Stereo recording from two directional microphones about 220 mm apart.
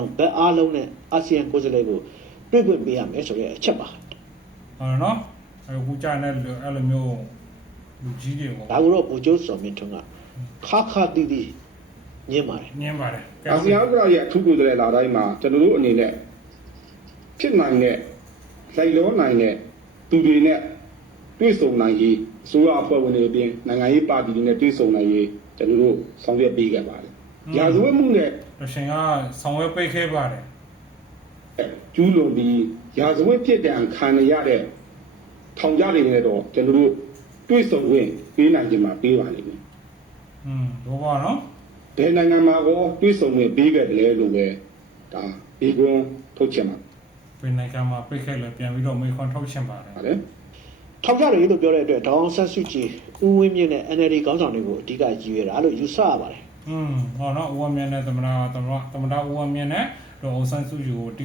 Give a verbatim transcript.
ဘယ်အားလုံးနဲ့အာဆီယံကိုယ်စားလှယ်ကိုတွေ့ခွင့်ပေးရမယ်ဆိုတဲ့အချက်ပါဟုတ်နော်အခုကြားနေအဲ့လိုမျိုးလူကြီးတွေပေါ့ဒါကတော့ဗိုလ်ချုပ်စော်မင်းထွန်းကခါခါတီးတီးညင်းပါတယ်ညင်းပါတယ်အာဆီယံဥက္ကဋ္ဌရဲ့အထူးကိုယ်စားလှယ်လာတိုင်းမှာကျွန်တော်တို့အနေနဲ့ဖြစ်နိုင်တဲ့လိုက်လောနိုင်တဲ့သူတွေနဲ့တွေ့ဆုံနိုင်ရေးအစိုးရအဖွဲ့ဝင်တွေအပြင်နိုင်ငံရေးပါတီတွေနဲ့တွေ့ဆုံနိုင်ရေးကျွန်တော်တို့ဆောင်ရွက်ပေးခဲ့ပါတယ်ရာဇဝတ်မှုနဲ့တရှင်ကဆောင်ရွက်ပေးခဲ့ပါတယ်ကျူးလွန်ပြီးရာဇဝတ်ဖြစ်တဲ့ခံရတဲ့ထောင်ကြတွေနဲ့တော့ကျွန်တော်တို့တွေ့ဆုံဝင်ပေးနိုင်ခြင်းမှာပေးပါလိမ့်မယ်อืมဘောပါနော်ဘယ်နိုင်ငံမှာကိုတွေ့ဆုံဝင်ပေးခဲ့တယ်လို့ပဲဒါဒီကွန်းထုတ်ချင်ပါဘယ်နိုင်ငံမှာပြိခဲ့လဲပြန်ပြီးတော့မေခွန်ထုတ်ချင်ပါတယ်ဟုတ်တယ်ထောက်ကြတယ်လို့ပြောတဲ့အတွက်ဒေါအောင်ဆန်းစုကြည်ဦးဝင်းမြင့်နဲ့ N L D ခေါင်းဆောင်တွေကိုအဓိကကြီးရတာလို့ယူဆရပါတယ်อืมဟောနော်ဦးဝင်းမြင့်နဲ့သမ္မတသမ္မတသမ္မတဦးဝင်းမြင့်နဲ့ဒေါအောင်ဆန်းစုကြည်ကို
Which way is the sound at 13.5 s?
35° right (ahead or behind).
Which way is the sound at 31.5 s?
40° right (ahead or behind).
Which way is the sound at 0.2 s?
35° right (ahead or behind).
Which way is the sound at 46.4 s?
35° right (ahead or behind).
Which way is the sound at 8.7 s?
35° right (ahead or behind).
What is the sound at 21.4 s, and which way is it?
A man's voice, 35° right (ahead or behind).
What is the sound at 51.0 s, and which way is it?
A man's voice, 35° right (ahead or behind).